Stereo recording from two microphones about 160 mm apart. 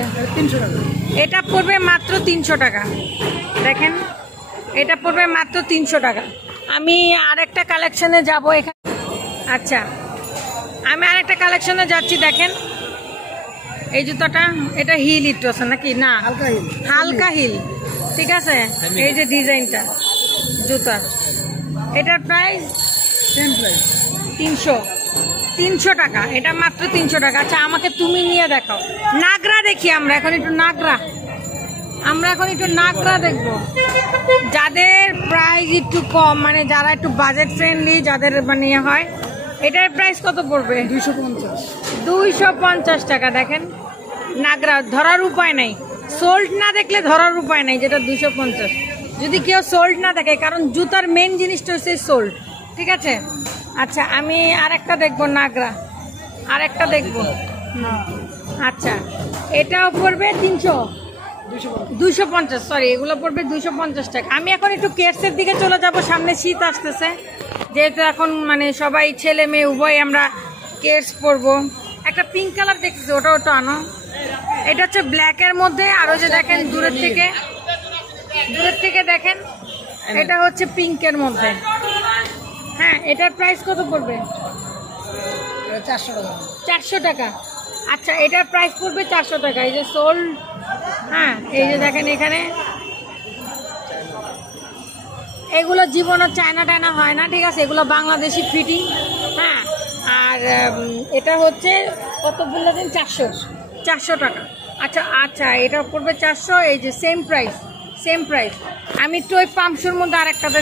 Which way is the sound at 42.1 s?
10° left (ahead or behind).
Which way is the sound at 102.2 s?
45° left (ahead or behind).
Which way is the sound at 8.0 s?
25° left (ahead or behind).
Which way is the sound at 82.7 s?
20° left (ahead or behind).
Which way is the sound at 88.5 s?
10° left (ahead or behind).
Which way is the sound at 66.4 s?
15° left (ahead or behind).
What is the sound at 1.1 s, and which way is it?
Speech, 10° left (ahead or behind).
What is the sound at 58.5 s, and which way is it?
A woman's voice, 10° left (ahead or behind).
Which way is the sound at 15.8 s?
25° left (ahead or behind).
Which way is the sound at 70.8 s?
20° left (ahead or behind).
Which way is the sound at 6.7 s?
40° left (ahead or behind).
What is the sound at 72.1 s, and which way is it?
A woman's voice, 10° right (ahead or behind).